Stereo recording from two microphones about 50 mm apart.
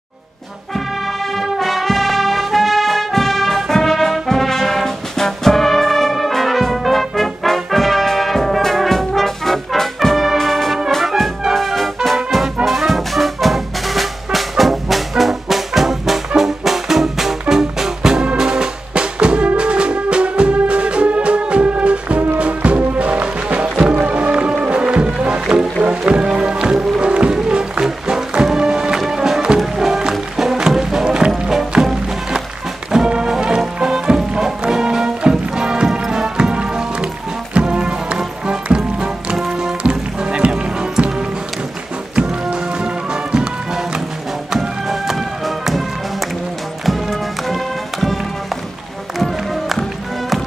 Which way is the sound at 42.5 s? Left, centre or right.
Centre.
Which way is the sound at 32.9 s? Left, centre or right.
Centre.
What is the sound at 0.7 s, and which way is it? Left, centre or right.
Brass instrument, centre.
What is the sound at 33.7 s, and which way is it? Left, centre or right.
Music, centre.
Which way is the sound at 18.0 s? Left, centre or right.
Centre.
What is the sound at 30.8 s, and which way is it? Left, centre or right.
Music, centre.